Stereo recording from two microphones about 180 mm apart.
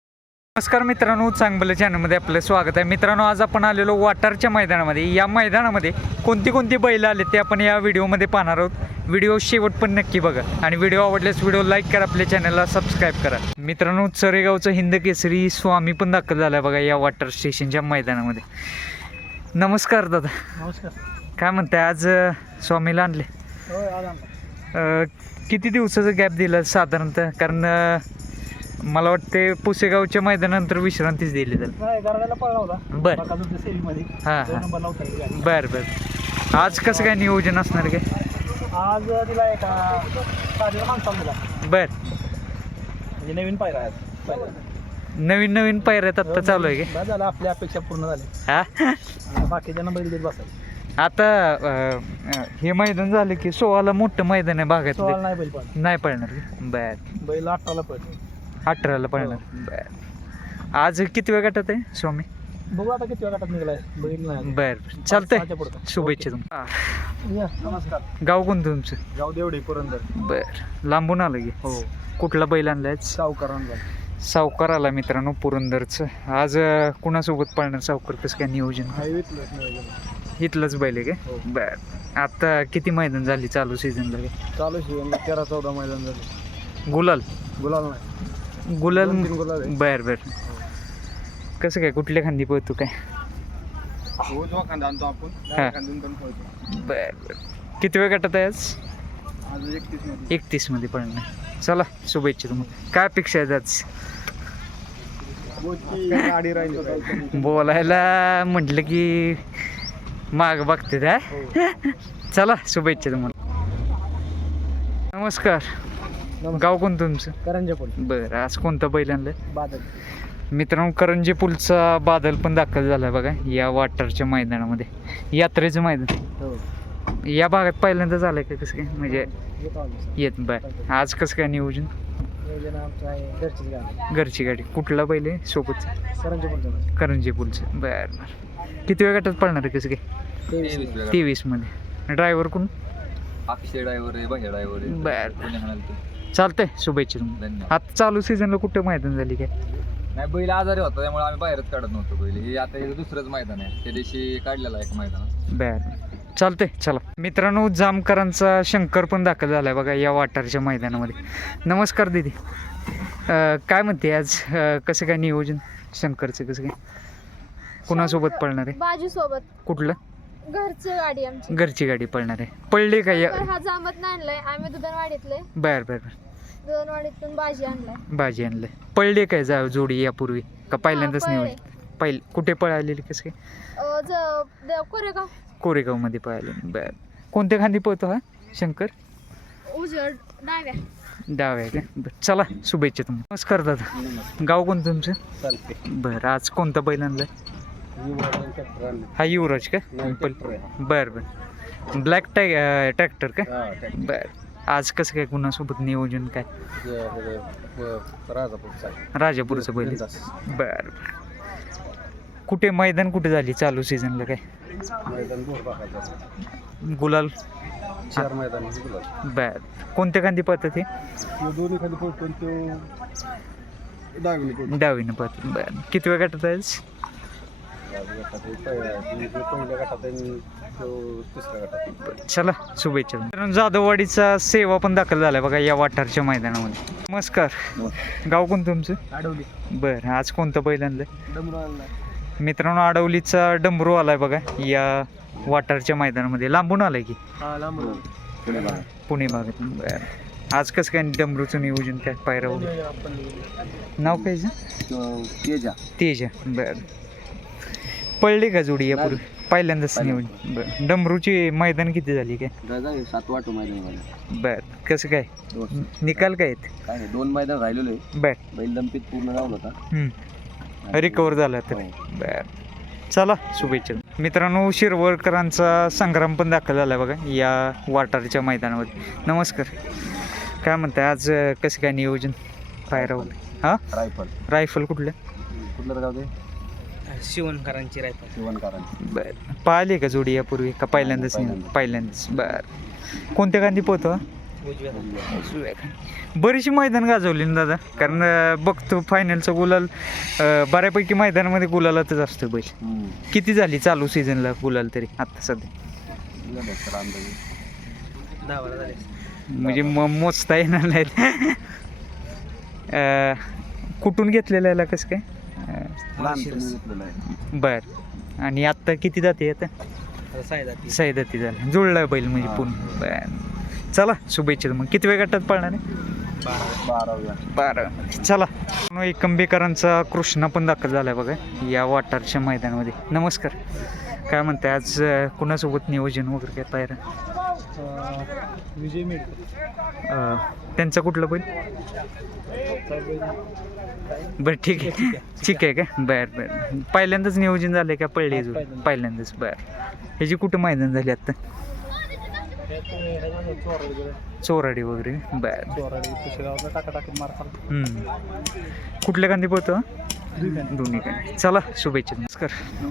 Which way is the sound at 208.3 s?
25° right (ahead or behind).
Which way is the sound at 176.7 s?
30° right (ahead or behind).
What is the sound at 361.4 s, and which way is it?
Speech, 10° right (ahead or behind).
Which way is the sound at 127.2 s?
5° right (ahead or behind).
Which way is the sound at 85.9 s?
45° right (ahead or behind).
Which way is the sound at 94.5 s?
75° right (ahead or behind).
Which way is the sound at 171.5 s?
5° right (ahead or behind).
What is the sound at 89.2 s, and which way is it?
Speech, 30° right (ahead or behind).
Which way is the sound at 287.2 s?
45° right (ahead or behind).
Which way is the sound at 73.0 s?
15° right (ahead or behind).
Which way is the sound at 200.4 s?
25° right (ahead or behind).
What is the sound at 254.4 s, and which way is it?
Cutlery, 65° right (ahead or behind).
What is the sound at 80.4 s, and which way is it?
Speech, 5° right (ahead or behind).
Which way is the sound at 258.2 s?
5° right (ahead or behind).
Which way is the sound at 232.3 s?
5° right (ahead or behind).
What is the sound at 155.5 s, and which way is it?
Speech, 5° right (ahead or behind).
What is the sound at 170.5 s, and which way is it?
Speech, 30° right (ahead or behind).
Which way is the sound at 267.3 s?
45° right (ahead or behind).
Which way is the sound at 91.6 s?
10° left (ahead or behind).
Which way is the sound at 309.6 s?
5° right (ahead or behind).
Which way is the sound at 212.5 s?
5° right (ahead or behind).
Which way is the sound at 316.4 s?
60° right (ahead or behind).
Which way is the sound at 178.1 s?
5° right (ahead or behind).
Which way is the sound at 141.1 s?
5° right (ahead or behind).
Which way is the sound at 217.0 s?
5° right (ahead or behind).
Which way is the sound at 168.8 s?
30° right (ahead or behind).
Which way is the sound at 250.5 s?
5° right (ahead or behind).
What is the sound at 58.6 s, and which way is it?
Speech, centre (ahead or behind).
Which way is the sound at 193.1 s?
Centre (ahead or behind).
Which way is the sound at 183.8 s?
30° right (ahead or behind).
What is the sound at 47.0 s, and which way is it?
Speech, 25° right (ahead or behind).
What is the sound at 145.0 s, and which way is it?
Speech, 5° right (ahead or behind).